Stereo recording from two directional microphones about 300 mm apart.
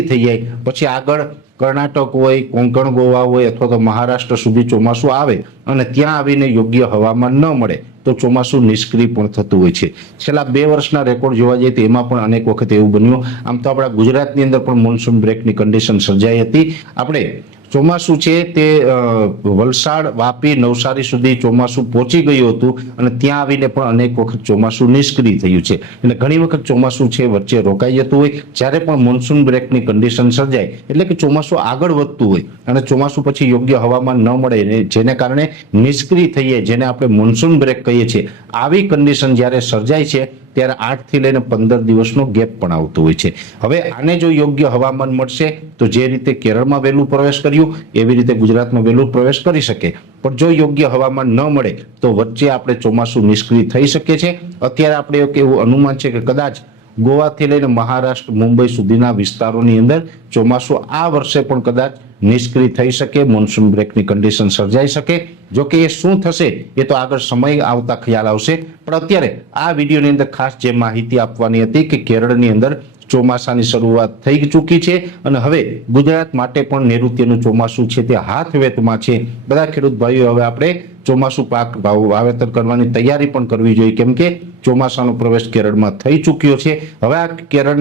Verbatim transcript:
થઈ જાય પછી આગળ કર્ણાટક હોય, કોંકણ ગોવા હોય અથવા તો મહારાષ્ટ્ર સુધી ચોમાસું આવે અને ત્યાં આવીને યોગ્ય હવામાન ન મળે તો ચોમાસું નિષ્ક્રિય પણ થતું હોય છે. છેલ્લા બે વર્ષના રેકોર્ડ જોવા જઈએ તો એમાં પણ અનેક વખત એવું બન્યું. આમ તો આપણા ગુજરાતની અંદર પણ મોન્સૂન બ્રેકની કન્ડિશન સર્જાઈ હતી. આપણે ચોમાસું છે તે વલસાડ, વાપી, નવસારી સુધી ચોમાસું પહોંચી ગયું હતું અને ત્યાં આવીને પણ અનેક વખત ચોમાસું નિષ્ક્રિય થયું છે. એટલે ઘણી વખત ચોમાસું છે વચ્ચે રોકાઈ જતું હોય. જ્યારે પણ મોન્સૂન બ્રેકની કન્ડિશન સર્જાય એટલે કે ચોમાસું આગળ વધતું હોય અને ચોમાસું પછી યોગ્ય હવામાન ન મળે જેને કારણે નિષ્ક્રિય થઈએ, જેને આપણે મોન્સૂન બ્રેક કહીએ છીએ, આવી કન્ડિશન જ્યારે સર્જાય છે ત્યારે આઠ થી લઈને પંદર દિવસનો ગેપ પણ આવતો હોય છે. હવે આને જો યોગ્ય હવામાન મળશે તો જે રીતે કેરળમાં વહેલું પ્રવેશ કર્યું એવી રીતે ગુજરાતમાં વહેલું પ્રવેશ કરી શકે. પણ જો યોગ્ય હવામાન ન મળે તો વચ્ચે આપણે ચોમાસું નિષ્ક્રિય થઈ શકે છે. અત્યારે આપણે એવું અનુમાન છે કે કદાચ ગોવાથી લઈને મહારાષ્ટ્ર, મુંબઈ સુધીના વિસ્તારોની અંદર ચોમાસું આ વર્ષે પણ કદાચ નિષ્ક્રિય થઈ શકે, મોન્સૂન બ્રેકની કન્ડિશન સર્જાઈ શકે. જો કે એ શું થશે એ તો આગળ સમય આવતા ખ્યાલ આવશે. પણ અત્યારે આ વિડીયોની અંદર ખાસ જે માહિતી આપવાની હતી કે કેરળની અંદર ચોમાસાની શરૂઆત થઈ ચૂકી છે અને હવે ગુજરાત માટે પણ નૈઋત્યનું ચોમાસું છે તે હાથ વેતમાં છે. બધા ખેડૂત ભાઈઓ હવે આપણે ચોમાસું પાક વાવેતર કરવાની તૈયારી પણ કરવી જોઈએ, કેમ કે ચોમાસાનો પ્રવેશ કેરળમાં થઈ ચૂક્યો છે. હવે આ કેરળ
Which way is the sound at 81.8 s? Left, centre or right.
Right.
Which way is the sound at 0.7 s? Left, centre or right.
Centre.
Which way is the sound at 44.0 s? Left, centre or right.
Centre.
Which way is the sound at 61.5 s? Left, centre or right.
Right.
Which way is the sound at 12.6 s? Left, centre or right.
Right.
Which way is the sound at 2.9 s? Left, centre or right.
Right.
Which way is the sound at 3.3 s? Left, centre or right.
Centre.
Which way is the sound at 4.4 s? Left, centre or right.
Right.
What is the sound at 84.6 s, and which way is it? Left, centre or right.
A man's voice, right.